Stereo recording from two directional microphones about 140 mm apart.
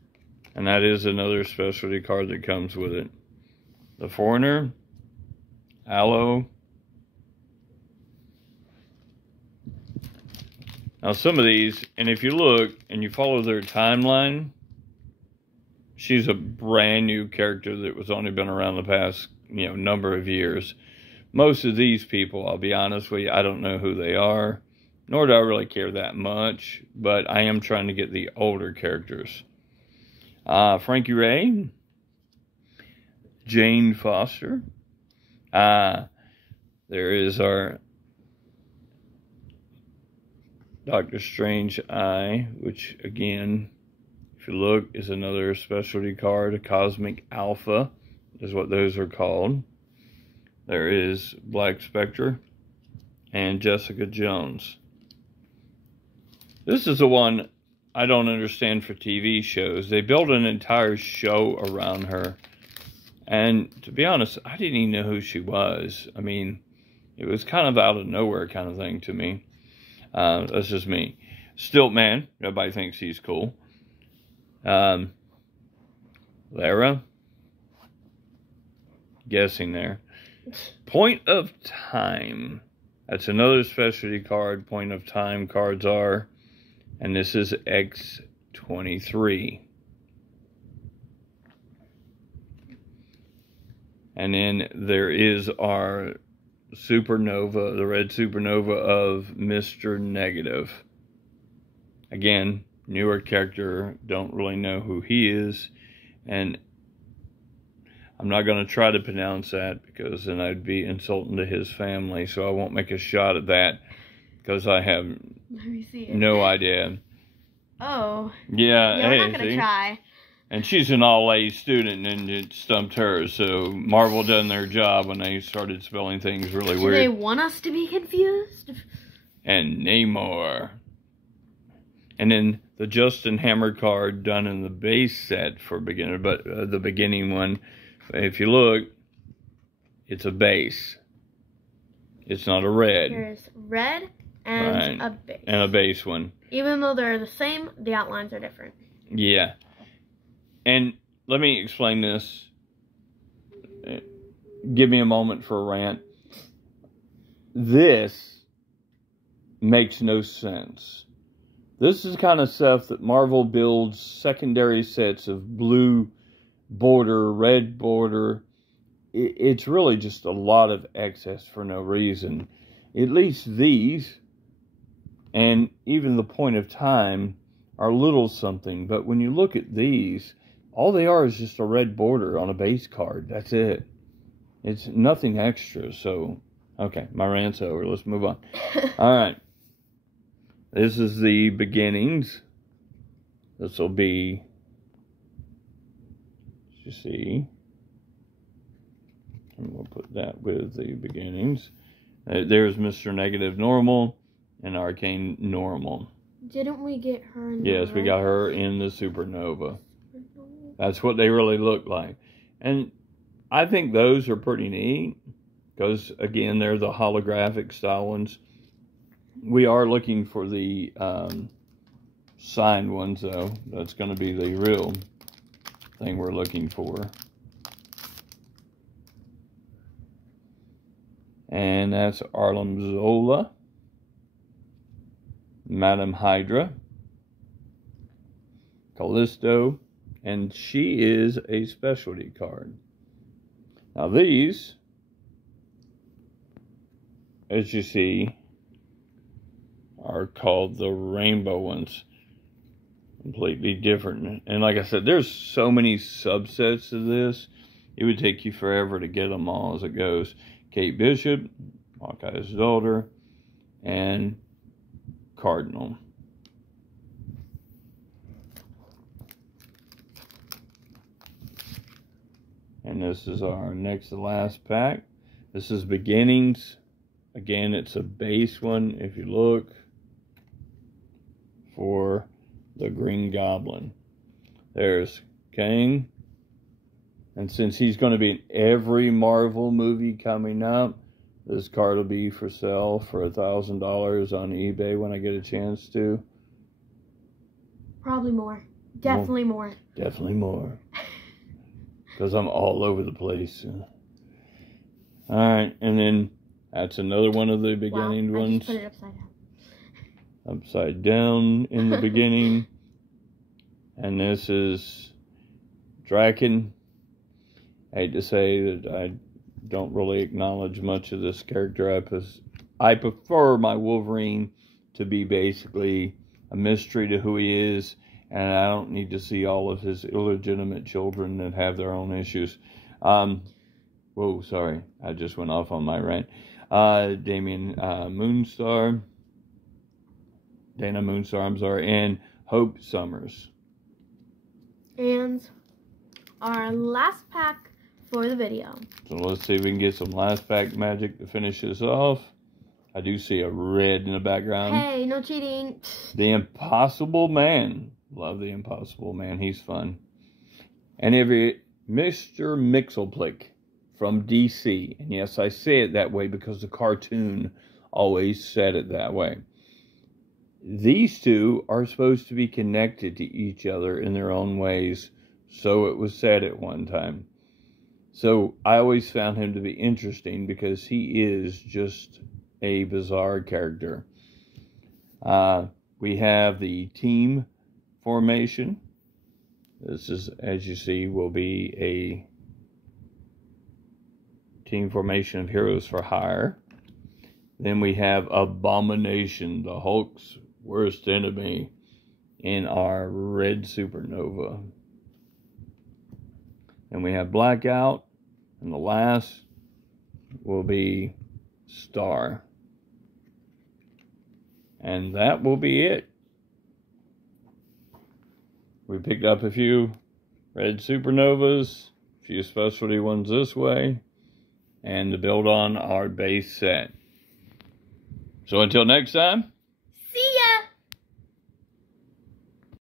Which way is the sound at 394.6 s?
20° right (ahead or behind).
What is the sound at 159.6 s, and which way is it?
Speech, 25° right (ahead or behind).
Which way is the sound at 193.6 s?
30° right (ahead or behind).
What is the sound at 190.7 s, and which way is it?
Speech, 20° right (ahead or behind).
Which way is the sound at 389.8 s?
30° right (ahead or behind).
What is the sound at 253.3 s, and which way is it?
Speech, 25° right (ahead or behind).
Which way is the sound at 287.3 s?
25° right (ahead or behind).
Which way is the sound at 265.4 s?
25° right (ahead or behind).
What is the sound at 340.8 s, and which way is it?
Speech, 25° right (ahead or behind).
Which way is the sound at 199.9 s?
35° right (ahead or behind).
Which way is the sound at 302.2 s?
25° right (ahead or behind).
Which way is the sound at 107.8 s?
15° right (ahead or behind).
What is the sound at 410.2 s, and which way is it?
Speech, 25° right (ahead or behind).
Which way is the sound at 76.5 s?
20° right (ahead or behind).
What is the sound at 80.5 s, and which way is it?
Speech, 10° right (ahead or behind).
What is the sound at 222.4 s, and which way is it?
Speech, 25° right (ahead or behind).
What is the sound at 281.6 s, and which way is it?
Speech, 35° right (ahead or behind).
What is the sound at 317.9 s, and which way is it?
Speech, 30° right (ahead or behind).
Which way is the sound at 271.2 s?
20° right (ahead or behind).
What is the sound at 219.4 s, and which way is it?
A woman's voice, 25° right (ahead or behind).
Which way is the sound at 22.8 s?
20° right (ahead or behind).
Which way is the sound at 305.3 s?
30° right (ahead or behind).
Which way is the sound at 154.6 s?
25° right (ahead or behind).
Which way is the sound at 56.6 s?
25° right (ahead or behind).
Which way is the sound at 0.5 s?
20° right (ahead or behind).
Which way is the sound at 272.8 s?
25° right (ahead or behind).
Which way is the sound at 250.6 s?
25° right (ahead or behind).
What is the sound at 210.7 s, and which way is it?
A woman's voice, 25° right (ahead or behind).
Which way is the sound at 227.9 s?
25° right (ahead or behind).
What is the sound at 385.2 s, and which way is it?
Speech, 25° right (ahead or behind).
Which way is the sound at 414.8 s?
25° right (ahead or behind).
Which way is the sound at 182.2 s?
25° right (ahead or behind).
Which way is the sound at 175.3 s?
25° right (ahead or behind).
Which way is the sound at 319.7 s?
30° right (ahead or behind).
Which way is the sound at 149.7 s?
25° right (ahead or behind).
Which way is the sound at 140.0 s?
25° right (ahead or behind).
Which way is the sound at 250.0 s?
25° right (ahead or behind).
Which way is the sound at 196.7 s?
35° right (ahead or behind).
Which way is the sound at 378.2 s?
25° right (ahead or behind).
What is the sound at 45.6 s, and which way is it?
Speech, 15° right (ahead or behind).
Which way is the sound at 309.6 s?
20° right (ahead or behind).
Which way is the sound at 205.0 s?
25° right (ahead or behind).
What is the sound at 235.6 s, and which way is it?
Speech, 25° right (ahead or behind).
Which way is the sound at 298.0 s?
25° right (ahead or behind).